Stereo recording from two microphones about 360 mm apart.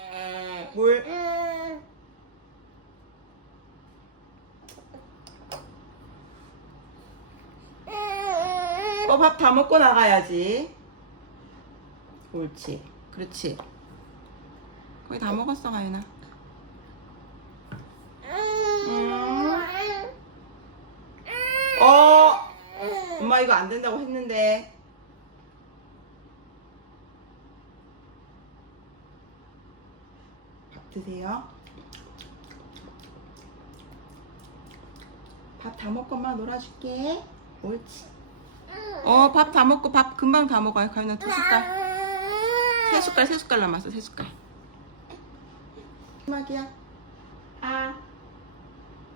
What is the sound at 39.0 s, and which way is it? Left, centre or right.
Speech, right.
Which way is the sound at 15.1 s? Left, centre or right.
Right.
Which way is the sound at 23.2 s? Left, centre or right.
Centre.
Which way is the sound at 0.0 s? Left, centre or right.
Centre.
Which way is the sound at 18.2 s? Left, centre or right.
Centre.